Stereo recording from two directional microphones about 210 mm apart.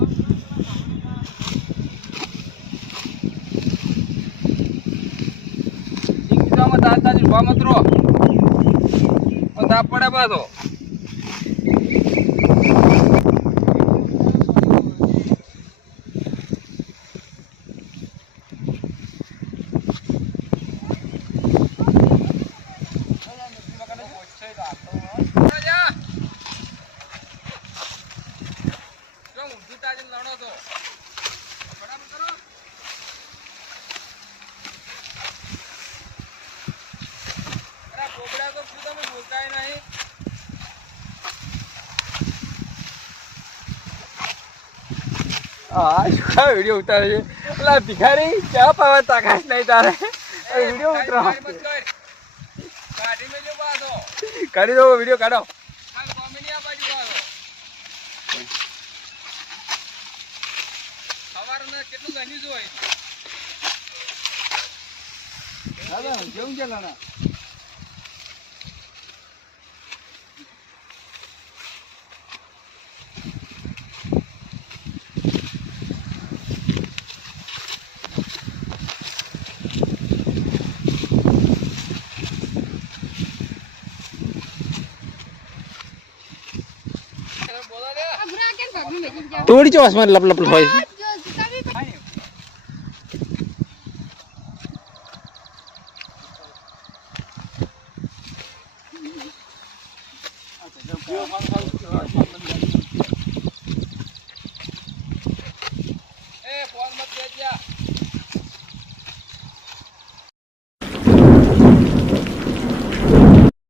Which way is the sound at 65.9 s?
40° left (ahead or behind).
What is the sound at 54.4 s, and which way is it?
Speech, 10° right (ahead or behind).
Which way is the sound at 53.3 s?
40° right (ahead or behind).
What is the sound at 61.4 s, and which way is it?
Speech, 60° right (ahead or behind).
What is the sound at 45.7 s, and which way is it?
Speech, 5° right (ahead or behind).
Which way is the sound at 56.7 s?
40° right (ahead or behind).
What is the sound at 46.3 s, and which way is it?
Speech, 20° right (ahead or behind).